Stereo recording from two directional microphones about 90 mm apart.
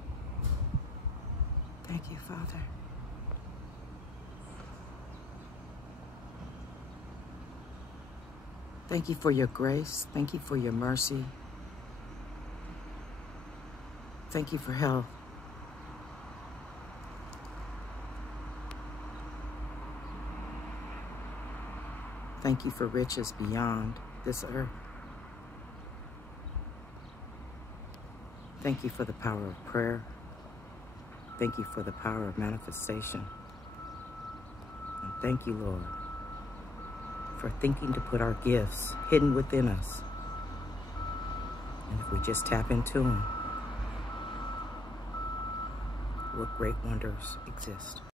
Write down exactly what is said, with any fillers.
Thank you, Father. Thank you for your grace. Thank you for your mercy. Thank you for health. Thank you for riches beyond this earth. Thank you for the power of prayer. Thank you for the power of manifestation. And thank you, Lord, for thinking to put our gifts hidden within us. And if we just tap into them, what great wonders exist.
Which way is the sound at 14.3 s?
40° left (ahead or behind).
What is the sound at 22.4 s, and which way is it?
Speech, 40° left (ahead or behind).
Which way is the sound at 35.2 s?
20° left (ahead or behind).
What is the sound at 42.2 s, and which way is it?
Speech, 25° left (ahead or behind).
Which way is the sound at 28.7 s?
30° left (ahead or behind).